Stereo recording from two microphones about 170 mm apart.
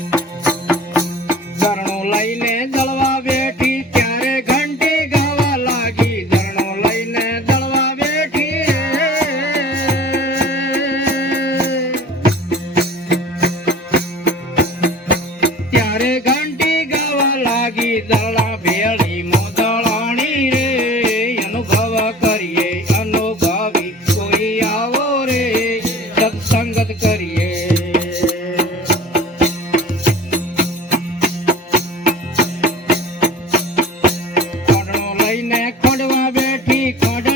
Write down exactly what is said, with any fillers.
ઝરણો લઈને જળવા બેઠી ત્યારે ઘંટી ગાવા લાગી. ઝરણો લઈને જળવા બેઠી ત્યારે ઘંટી ગાવા લાગી. દળા ભેળી મોદળાણી રે અનુભવ કરીએ અનુભવી કોઈ આવો રે સત્સંગત કરીએ.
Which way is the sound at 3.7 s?
60° left (ahead or behind).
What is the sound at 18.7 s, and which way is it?
Music, 50° left (ahead or behind).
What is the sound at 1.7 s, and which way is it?
Music, 50° left (ahead or behind).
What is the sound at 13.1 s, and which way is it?
Music, 75° left (ahead or behind).